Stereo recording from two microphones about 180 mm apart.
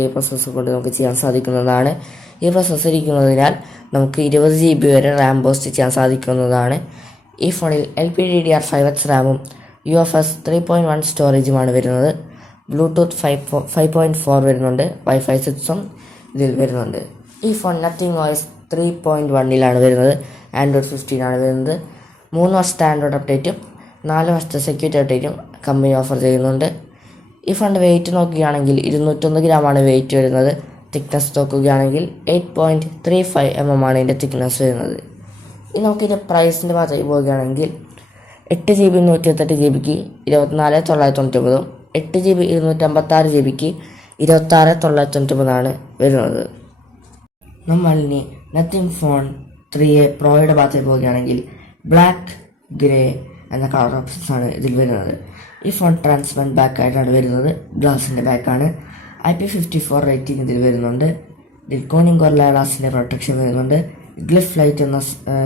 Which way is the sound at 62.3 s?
40° left (ahead or behind).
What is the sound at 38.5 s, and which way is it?
A woman's voice, 10° right (ahead or behind).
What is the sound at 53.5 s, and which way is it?
A man's voice, 40° left (ahead or behind).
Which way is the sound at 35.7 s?
20° left (ahead or behind).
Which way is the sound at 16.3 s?
10° left (ahead or behind).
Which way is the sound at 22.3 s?
Centre (ahead or behind).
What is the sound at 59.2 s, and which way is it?
Speech, 40° left (ahead or behind).